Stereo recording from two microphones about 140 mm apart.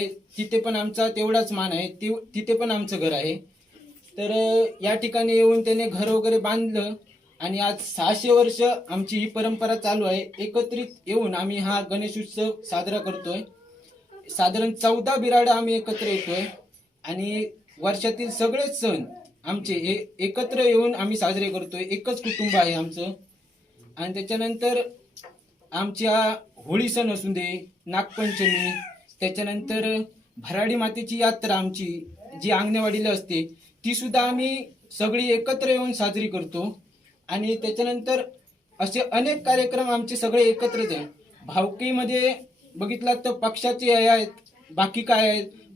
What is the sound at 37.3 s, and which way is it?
Speech, centre (ahead or behind).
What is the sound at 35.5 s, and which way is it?
Speech, 25° right (ahead or behind).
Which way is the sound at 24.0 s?
10° left (ahead or behind).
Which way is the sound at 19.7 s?
10° left (ahead or behind).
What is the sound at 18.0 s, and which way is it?
Speech, 5° left (ahead or behind).